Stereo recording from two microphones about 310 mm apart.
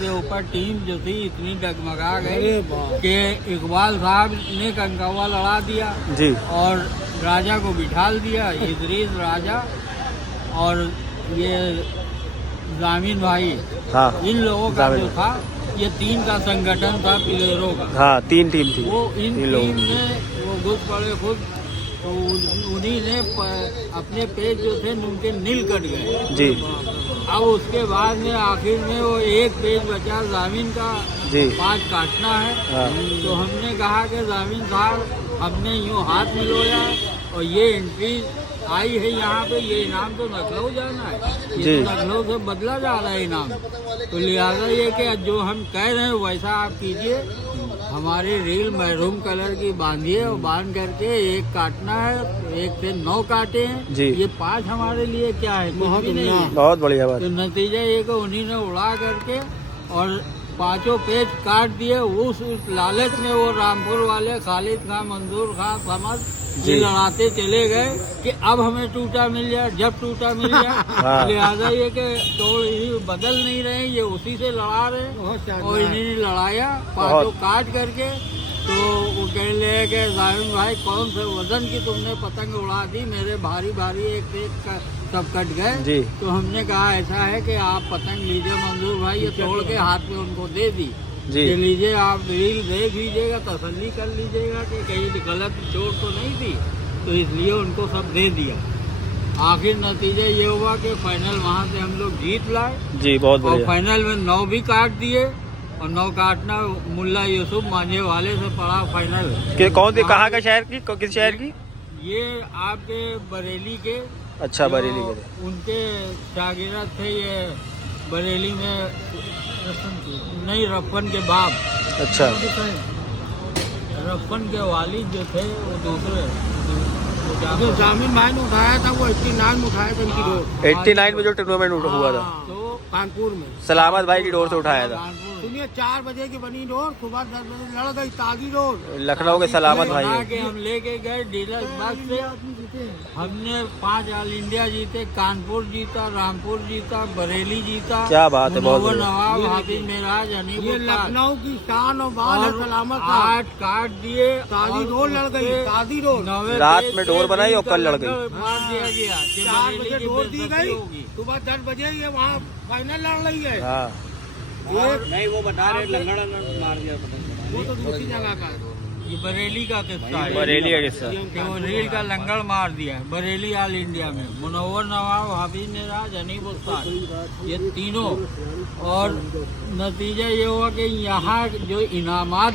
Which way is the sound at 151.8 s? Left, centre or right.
Centre.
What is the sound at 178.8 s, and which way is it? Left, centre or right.
Speech, centre.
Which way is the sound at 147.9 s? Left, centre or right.
Centre.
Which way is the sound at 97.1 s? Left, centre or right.
Centre.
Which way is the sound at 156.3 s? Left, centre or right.
Centre.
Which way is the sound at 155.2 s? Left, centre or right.
Left.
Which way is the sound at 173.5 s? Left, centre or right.
Centre.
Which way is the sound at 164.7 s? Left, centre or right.
Right.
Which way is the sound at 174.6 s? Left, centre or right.
Centre.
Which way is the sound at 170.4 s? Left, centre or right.
Centre.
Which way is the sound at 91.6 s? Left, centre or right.
Left.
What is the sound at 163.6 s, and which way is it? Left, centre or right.
Speech, centre.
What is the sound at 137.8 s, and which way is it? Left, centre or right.
Speech, centre.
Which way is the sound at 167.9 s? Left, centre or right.
Left.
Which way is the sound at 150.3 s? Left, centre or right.
Left.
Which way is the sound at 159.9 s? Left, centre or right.
Left.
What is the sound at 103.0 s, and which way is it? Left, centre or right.
Speech, centre.